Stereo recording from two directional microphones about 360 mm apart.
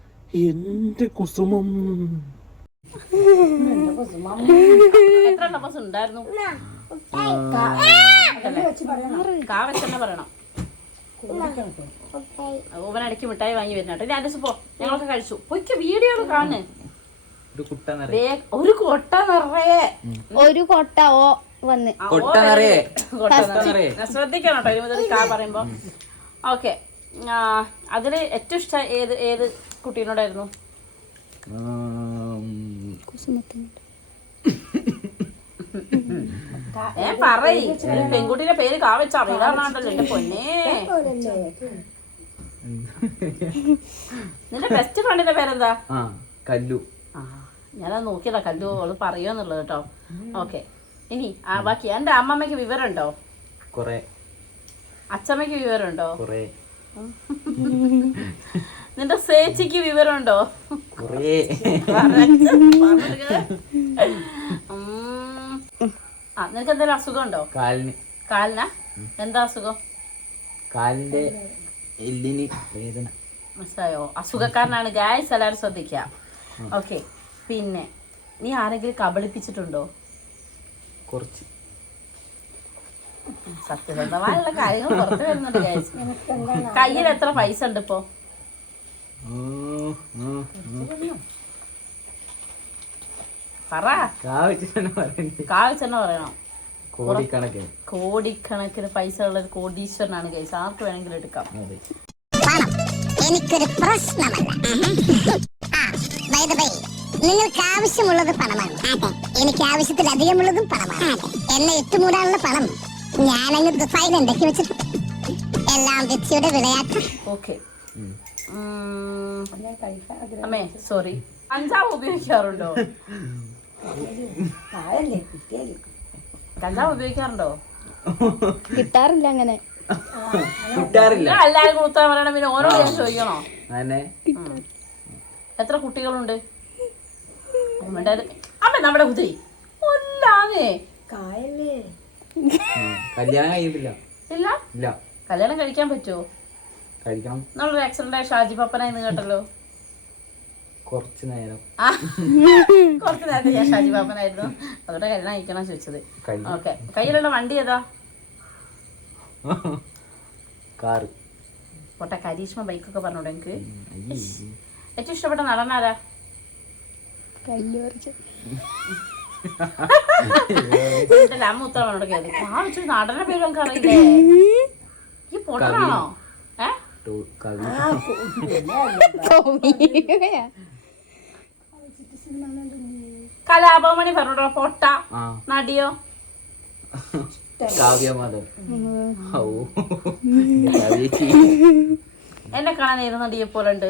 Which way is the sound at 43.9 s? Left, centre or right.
Left.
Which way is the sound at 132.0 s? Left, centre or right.
Centre.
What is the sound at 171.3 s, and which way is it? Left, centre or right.
Speech, centre.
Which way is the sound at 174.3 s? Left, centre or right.
Left.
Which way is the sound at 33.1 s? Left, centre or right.
Left.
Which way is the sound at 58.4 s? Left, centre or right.
Centre.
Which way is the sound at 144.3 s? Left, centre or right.
Centre.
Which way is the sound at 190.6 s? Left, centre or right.
Centre.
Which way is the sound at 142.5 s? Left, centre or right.
Left.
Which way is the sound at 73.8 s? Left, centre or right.
Centre.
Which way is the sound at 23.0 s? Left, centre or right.
Centre.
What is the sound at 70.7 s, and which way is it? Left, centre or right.
Speech, centre.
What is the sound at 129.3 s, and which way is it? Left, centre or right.
Speech, left.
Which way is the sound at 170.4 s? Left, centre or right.
Left.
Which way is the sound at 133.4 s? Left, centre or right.
Left.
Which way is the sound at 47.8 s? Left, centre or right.
Centre.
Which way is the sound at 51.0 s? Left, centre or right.
Centre.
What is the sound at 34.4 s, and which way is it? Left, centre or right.
Cough, centre.